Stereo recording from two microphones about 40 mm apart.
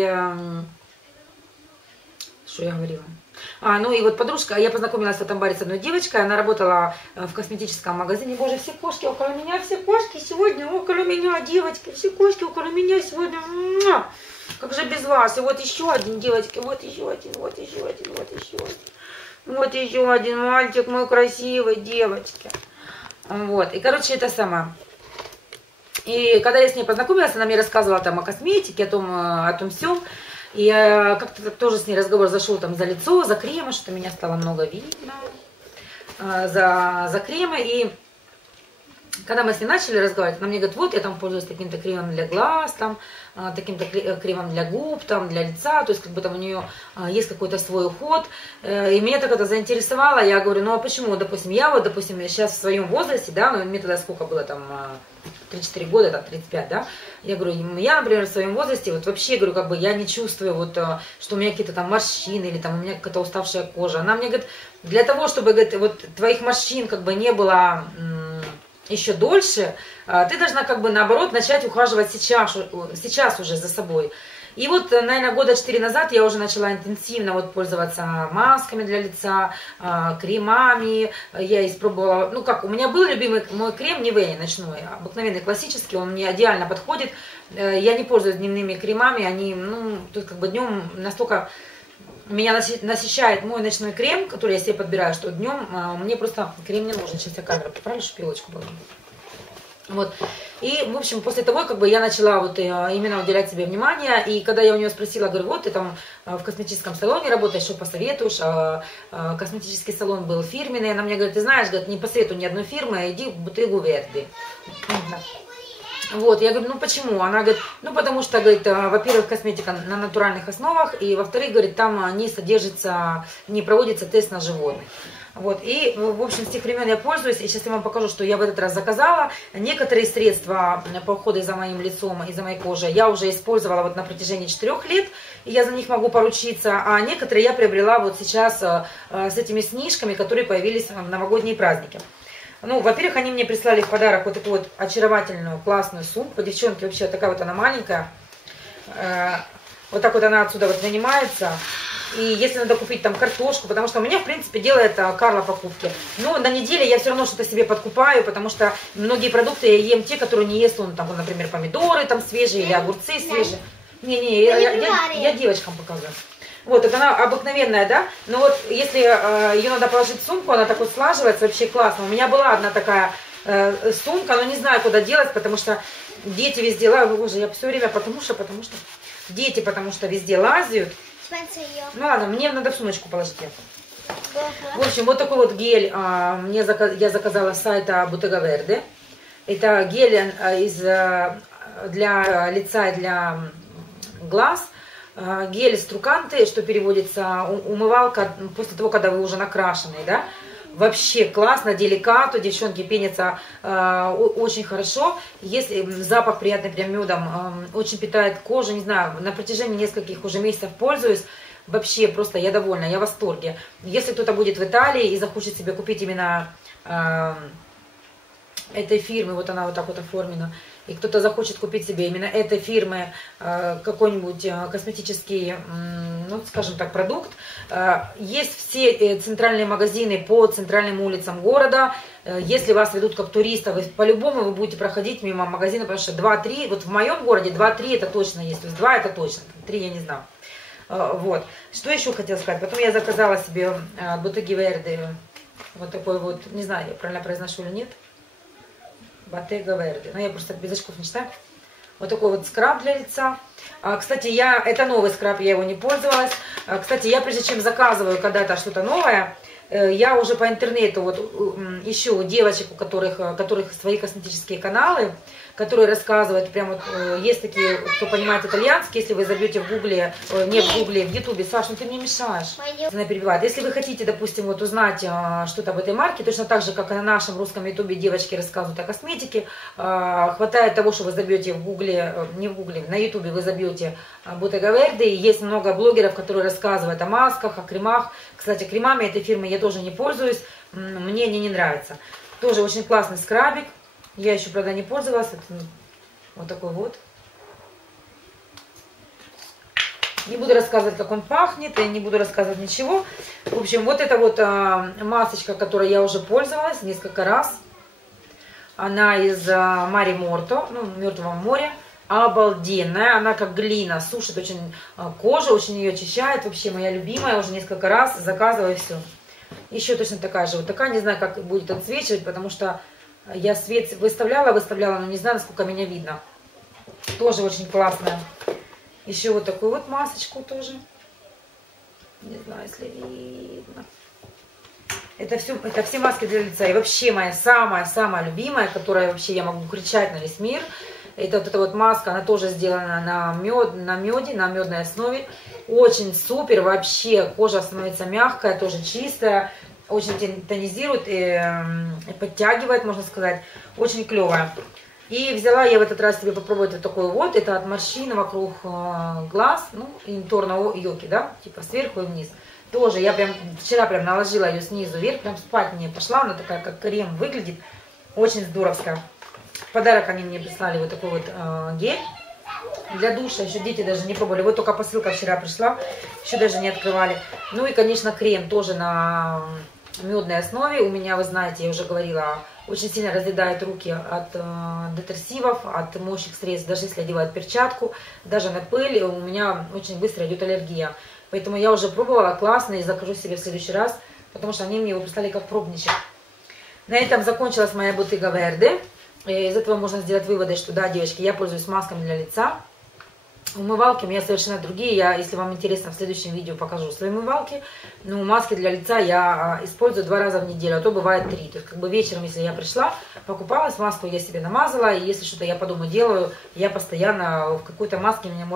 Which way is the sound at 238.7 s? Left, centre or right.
Centre.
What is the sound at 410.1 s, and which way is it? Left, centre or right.
Speech, right.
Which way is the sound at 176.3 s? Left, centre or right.
Right.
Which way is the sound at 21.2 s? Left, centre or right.
Left.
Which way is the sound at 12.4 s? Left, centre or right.
Centre.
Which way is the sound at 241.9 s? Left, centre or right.
Right.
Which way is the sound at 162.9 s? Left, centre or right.
Right.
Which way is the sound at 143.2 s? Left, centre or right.
Right.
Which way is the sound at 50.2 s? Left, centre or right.
Centre.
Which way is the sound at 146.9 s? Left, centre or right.
Right.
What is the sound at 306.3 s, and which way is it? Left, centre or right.
A woman's voice, centre.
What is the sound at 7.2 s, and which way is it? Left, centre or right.
Speech, right.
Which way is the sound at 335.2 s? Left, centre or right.
Right.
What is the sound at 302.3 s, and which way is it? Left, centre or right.
A woman's voice, right.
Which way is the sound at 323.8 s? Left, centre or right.
Right.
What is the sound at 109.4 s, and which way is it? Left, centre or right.
A woman's voice, right.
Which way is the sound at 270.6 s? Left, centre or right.
Centre.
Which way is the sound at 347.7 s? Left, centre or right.
Right.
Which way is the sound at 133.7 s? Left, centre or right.
Centre.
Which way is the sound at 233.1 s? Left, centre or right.
Right.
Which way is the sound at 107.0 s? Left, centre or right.
Right.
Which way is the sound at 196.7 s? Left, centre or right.
Right.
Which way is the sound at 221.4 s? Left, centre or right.
Right.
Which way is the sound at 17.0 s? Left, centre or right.
Centre.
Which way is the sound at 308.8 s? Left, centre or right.
Right.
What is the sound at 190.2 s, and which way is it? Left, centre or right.
Speech, centre.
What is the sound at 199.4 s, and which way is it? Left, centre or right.
Speech, centre.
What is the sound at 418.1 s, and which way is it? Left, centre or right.
Speech, right.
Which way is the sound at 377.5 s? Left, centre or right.
Centre.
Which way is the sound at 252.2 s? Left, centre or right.
Centre.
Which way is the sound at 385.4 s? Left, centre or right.
Right.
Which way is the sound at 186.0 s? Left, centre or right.
Centre.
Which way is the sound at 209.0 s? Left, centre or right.
Centre.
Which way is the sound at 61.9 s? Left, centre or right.
Right.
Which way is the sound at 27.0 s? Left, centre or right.
Centre.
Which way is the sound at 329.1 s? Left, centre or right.
Right.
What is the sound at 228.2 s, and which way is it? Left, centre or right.
Speech, right.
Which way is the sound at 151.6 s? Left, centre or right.
Centre.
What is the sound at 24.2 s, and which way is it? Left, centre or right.
A woman's voice, centre.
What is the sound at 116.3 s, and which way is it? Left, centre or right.
Speech, right.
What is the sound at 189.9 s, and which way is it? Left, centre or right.
Speech, right.